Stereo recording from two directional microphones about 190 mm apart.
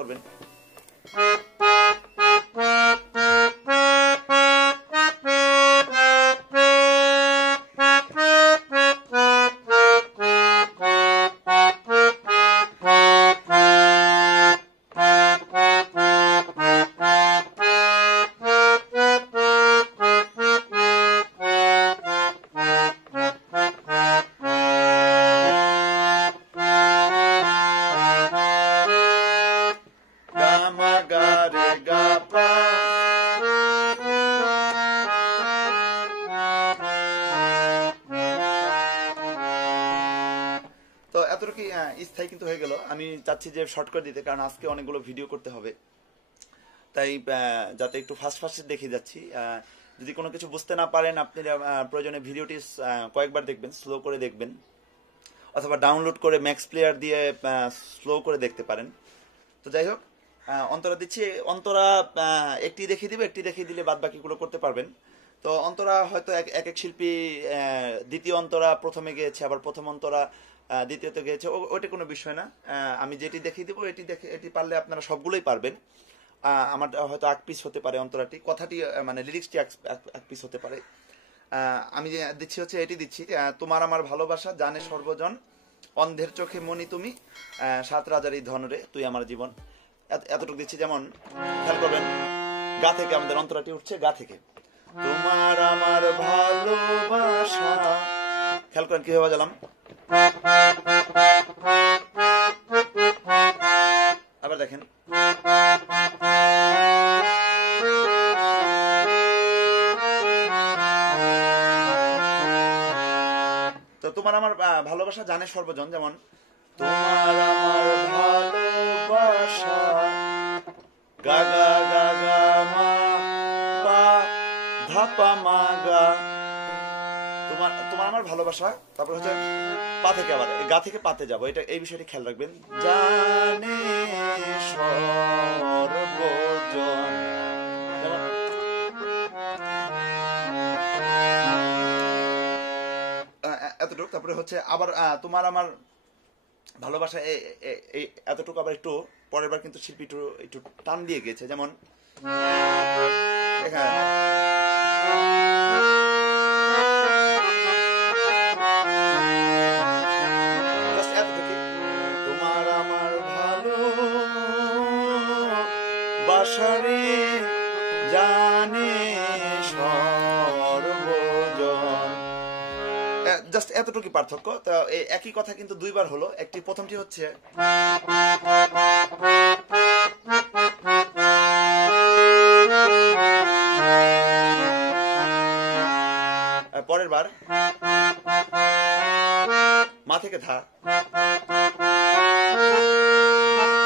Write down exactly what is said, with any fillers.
করবেন। স্থায়ী কিন্তু হয়ে গেল। আমি চাচ্ছি যে শর্ট করে দিতে, কারণ আজকে অনেকগুলো ভিডিও করতে হবে, তাই যাতে একটু ফাস্ট ফাস্ট দেখে যাচ্ছি। যদি কোনো কিছু বুঝতে না পারেন আপনি প্রয়োজনে ভিডিওটি কয়েকবার দেখবেন, স্লো করে দেখবেন, অথবা ডাউনলোড করে ম্যাক্স প্লেয়ার দিয়ে স্লো করে দেখতে পারেন। তো যাই হোক, অন্তরা দিচ্ছি। অন্তরা একটি দেখিয়ে দিবে, একটি দেখিয়ে দিলে বাদ বাকিগুলো করতে পারবেন। তো অন্তরা হয়তো এক এক শিল্পী দ্বিতীয় অন্তরা প্রথমে গিয়েছে, আবার প্রথম অন্তরা দ্বিতীয়ত গিয়েছে, ওটা কোনো বিষয় না। আমি যেটি দেখিয়ে দিব এটি দেখে এটি পারলে আপনারা সবগুলোই পারবেন। আমার হয়তো এক পিস হতে পারে অন্তরাটি, কথাটি মানে লিরিক্সটি এক পিস হতে পারে। আমি যে দিচ্ছি হচ্ছে এটি দিচ্ছি, তোমার আমার ভালোবাসা জানে সর্বজন, অন্ধের চোখে মনি তুমি, সাত রাজার এই ধনরে তুই আমার জীবন, এতটুকু দিচ্ছি। যেমন খেয়াল করবেন, গা থেকে আমাদের অন্তরাটি উঠছে, গা থেকে তোমার আমার ভালোবাসা। খেয়াল করেন কিভাবে বাজালাম। আবার দেখেন, তো তোমার আমার ভালোবাসা জানে সর্বজন, যেমন তোমার আমার ভালোবাসা গা গা গা গা মা পা ধা পা মা গা, তোমার তোমার আমার ভালোবাসা। তারপর হচ্ছে পা থেকে আবার গা থেকে পাতে যাবো, এটা এই বিষয়টি খেয়াল রাখবেন। জানে সর্বজন, এতটুকু। তারপরে হচ্ছে আবার তোমার আমার ভালোবাসা এই এতটুকু আবার একটু পরের বার কিন্তু শিল্পী একটু একটু টান দিয়ে গেছে, যেমন তোমার আমার ভালোবাসারে জানে সর্বজন, জাস্ট এতটুকু পার্থক্য। তো এই একই কথা কিন্তু দুইবার হলো। একটি প্রথমটি হচ্ছে পরের বার মা থেকে ধা,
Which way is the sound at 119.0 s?
45° right (ahead or behind).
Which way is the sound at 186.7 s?
45° right (ahead or behind).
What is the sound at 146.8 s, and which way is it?
A man's voice, 55° right (ahead or behind).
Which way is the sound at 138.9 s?
20° right (ahead or behind).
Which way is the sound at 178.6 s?
10° right (ahead or behind).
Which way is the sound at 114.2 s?
50° right (ahead or behind).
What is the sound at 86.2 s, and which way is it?
A man's voice, 50° right (ahead or behind).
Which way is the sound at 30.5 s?
50° right (ahead or behind).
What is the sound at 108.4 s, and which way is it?
Accordion, 10° right (ahead or behind).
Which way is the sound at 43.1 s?
40° right (ahead or behind).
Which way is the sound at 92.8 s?
35° right (ahead or behind).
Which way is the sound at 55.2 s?
50° right (ahead or behind).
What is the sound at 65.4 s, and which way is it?
A man's voice, 40° right (ahead or behind).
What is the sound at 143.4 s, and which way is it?
Speech, 55° right (ahead or behind).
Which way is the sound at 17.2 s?
25° right (ahead or behind).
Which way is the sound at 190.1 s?
45° right (ahead or behind).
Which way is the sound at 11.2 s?
10° right (ahead or behind).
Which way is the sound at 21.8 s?
10° right (ahead or behind).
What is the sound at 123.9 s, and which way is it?
Music, 40° right (ahead or behind).